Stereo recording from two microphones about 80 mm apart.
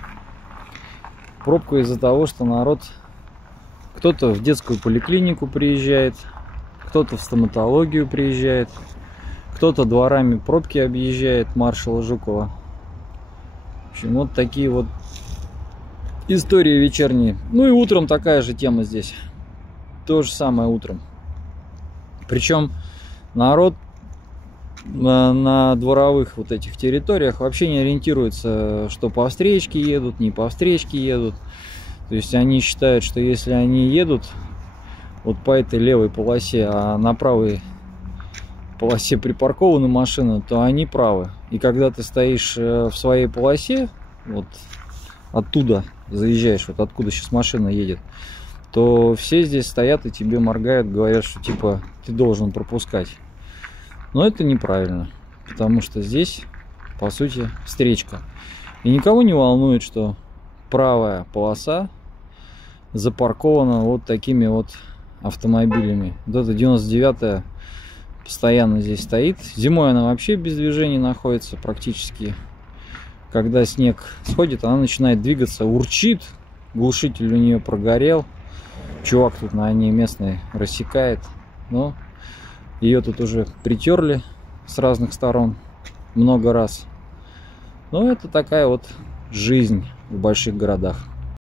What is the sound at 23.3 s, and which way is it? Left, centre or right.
Speech, left.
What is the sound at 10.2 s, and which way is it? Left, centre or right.
Speech, left.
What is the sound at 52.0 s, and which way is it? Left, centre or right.
Speech, left.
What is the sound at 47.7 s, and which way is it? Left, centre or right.
Speech, left.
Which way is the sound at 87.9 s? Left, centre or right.
Left.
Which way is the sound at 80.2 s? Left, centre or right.
Left.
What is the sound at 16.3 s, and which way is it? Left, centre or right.
Speech, left.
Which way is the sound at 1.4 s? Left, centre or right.
Left.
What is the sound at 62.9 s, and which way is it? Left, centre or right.
Speech, left.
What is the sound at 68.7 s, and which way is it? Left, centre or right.
Speech, left.